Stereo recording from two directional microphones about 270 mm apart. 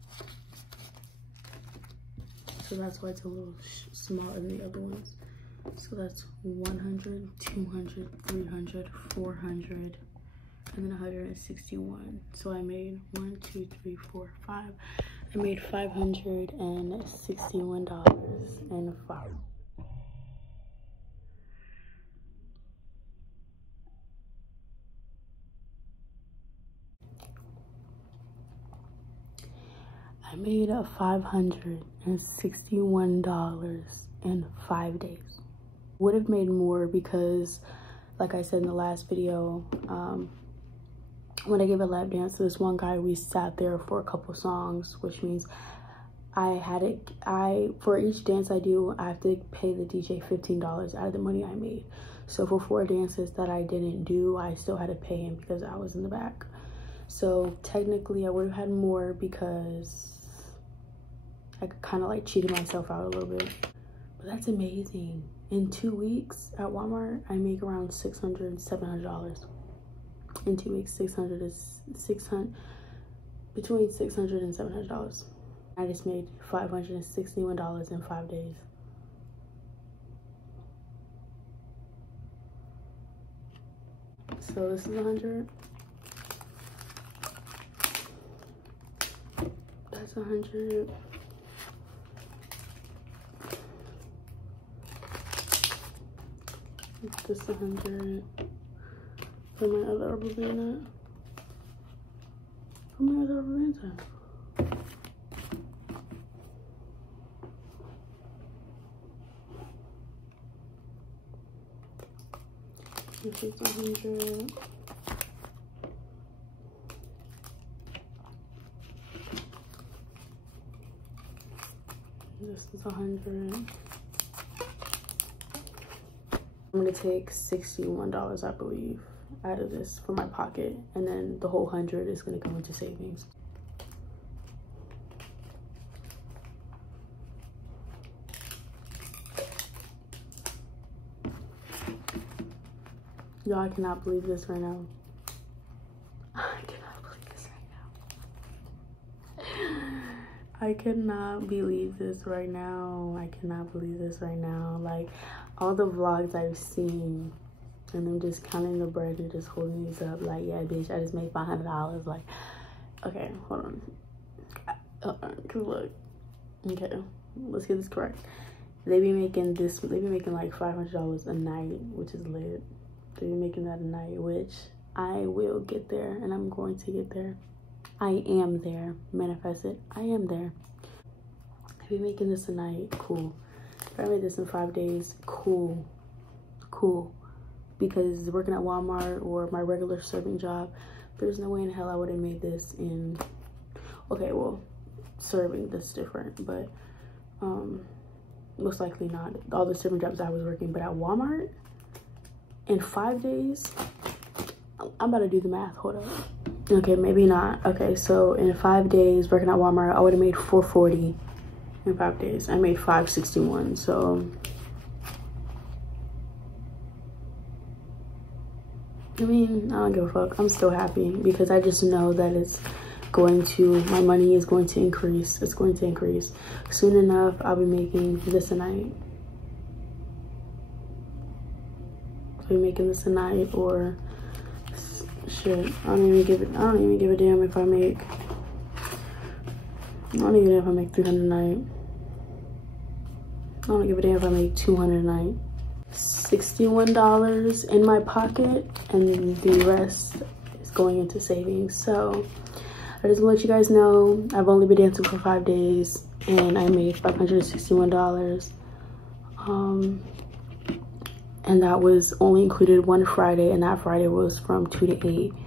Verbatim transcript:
So that's why it's a little smaller than the other ones. So that's one hundred, two hundred, three hundred, four hundred, and then one hundred sixty-one. So I made one, two, three, four, five. I made five hundred sixty-one dollars and five. I made a five hundred sixty-one dollars in five days. Would have made more because, like I said in the last video, um, when I gave a lap dance to this one guy, we sat there for a couple songs, which means I had it. I for each dance I do, I have to pay the D J fifteen dollars out of the money I made. So for four dances that I didn't do, I still had to pay him because I was in the back. So technically, I would have had more because I kind of like cheated myself out a little bit. But that's amazing. In two weeks at Walmart, I make around six hundred, seven hundred dollars. In two weeks, six hundred is six hundred, between six hundred and seven hundred dollars. I just made five hundred sixty-one dollars in five days. So this is one hundred. That's one hundred. This is one hundred. For my other rubber band at? For my other rubber bands at? This is one hundred. This is one hundred. I'm gonna take sixty-one dollars, I believe, out of this for my pocket, and then the whole hundred is gonna go into savings. Y'all, I cannot believe this right now. I cannot believe this right now. I cannot believe this right now. I cannot believe this right now. Like, all the vlogs I've seen, and I'm just counting the bread and just holding these up. Like, yeah, bitch, I just made five hundred dollars. Like, okay, hold on. Hold on, cause look. Okay, let's get this correct. They be making this, they be making like five hundred dollars a night, which is lit. They be making that a night, which I will get there, and I'm going to get there. I am there. Manifest it. I am there. If you're making this a night, cool. If I made this in five days, cool. Cool. Because working at Walmart or my regular serving job, there's no way in hell I would have made this in... Okay, well, serving, that's different. But um, most likely not. All the serving jobs I was working. But at Walmart, in five days, I'm about to do the math. Hold up. Okay, maybe not. Okay, so in five days working at Walmart, I would have made four forty in five days. I made five sixty-one. So I mean, I don't give a fuck. I'm still happy because I just know that it's going to, my money is going to increase. It's going to increase. Soon enough, I'll be making this a night. I'll be making this a night, or shit, I don't even give it, I don't even give a damn if I make, I don't even know if I make three hundred a night. I don't give a damn if I make two hundred a night. sixty-one dollars in my pocket, and the rest is going into savings. So I just want to let you guys know, I've only been dancing for five days and I made five hundred sixty-one dollars. Um, and that was only included one Friday, and that Friday was from two to eight.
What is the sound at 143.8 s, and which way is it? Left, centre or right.
Speech, centre.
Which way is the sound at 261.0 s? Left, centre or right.
Centre.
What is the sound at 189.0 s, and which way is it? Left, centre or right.
A woman's voice, centre.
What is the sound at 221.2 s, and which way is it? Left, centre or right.
Speech, centre.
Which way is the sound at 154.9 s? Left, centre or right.
Centre.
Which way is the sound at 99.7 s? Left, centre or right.
Centre.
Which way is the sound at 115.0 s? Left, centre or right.
Centre.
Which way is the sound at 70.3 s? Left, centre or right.
Centre.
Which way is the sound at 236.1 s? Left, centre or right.
Centre.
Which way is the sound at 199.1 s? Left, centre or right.
Centre.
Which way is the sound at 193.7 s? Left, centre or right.
Centre.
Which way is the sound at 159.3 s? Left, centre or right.
Centre.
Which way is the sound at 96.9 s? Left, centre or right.
Centre.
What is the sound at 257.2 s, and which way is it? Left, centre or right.
Speech, centre.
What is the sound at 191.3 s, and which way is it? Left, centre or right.
A woman's voice, centre.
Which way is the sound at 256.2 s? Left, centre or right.
Left.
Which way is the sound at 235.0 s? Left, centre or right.
Centre.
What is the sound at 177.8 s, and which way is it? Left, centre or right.
A woman's voice, centre.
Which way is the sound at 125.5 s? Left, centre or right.
Centre.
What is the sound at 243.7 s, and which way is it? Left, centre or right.
Speech, centre.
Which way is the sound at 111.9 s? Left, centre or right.
Centre.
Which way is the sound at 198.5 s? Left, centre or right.
Centre.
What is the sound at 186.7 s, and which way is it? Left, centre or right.
A woman's voice, centre.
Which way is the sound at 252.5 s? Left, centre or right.
Centre.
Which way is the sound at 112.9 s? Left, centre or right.
Centre.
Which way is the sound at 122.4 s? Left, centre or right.
Centre.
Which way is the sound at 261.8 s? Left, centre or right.
Centre.